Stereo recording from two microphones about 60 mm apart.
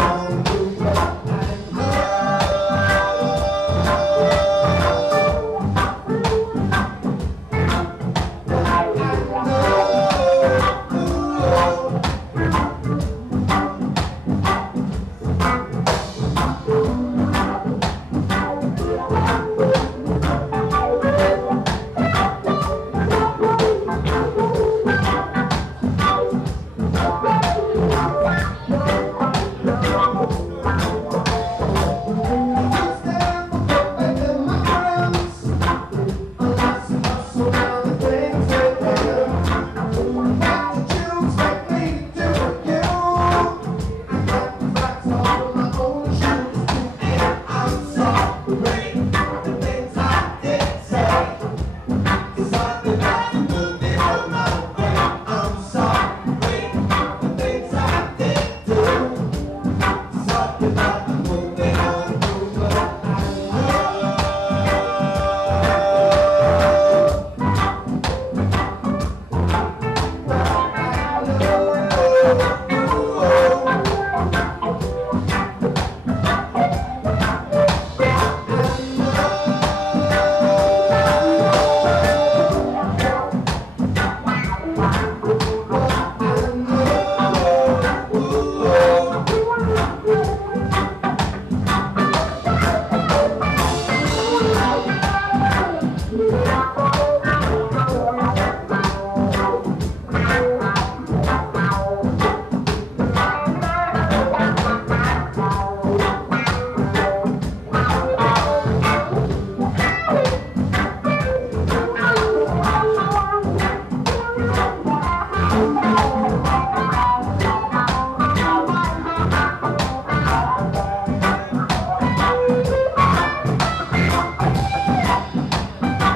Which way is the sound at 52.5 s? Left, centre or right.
Centre.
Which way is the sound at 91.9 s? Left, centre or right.
Centre.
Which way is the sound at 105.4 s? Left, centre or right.
Centre.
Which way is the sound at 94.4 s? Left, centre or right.
Centre.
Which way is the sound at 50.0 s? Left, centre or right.
Centre.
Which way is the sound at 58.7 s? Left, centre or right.
Centre.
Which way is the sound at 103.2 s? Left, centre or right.
Centre.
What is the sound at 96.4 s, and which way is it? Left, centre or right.
Music, centre.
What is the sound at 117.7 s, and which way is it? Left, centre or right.
Music, right.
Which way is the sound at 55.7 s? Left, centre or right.
Centre.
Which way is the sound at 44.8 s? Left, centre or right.
Centre.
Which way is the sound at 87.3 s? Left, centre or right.
Centre.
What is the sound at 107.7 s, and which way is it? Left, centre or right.
Music, centre.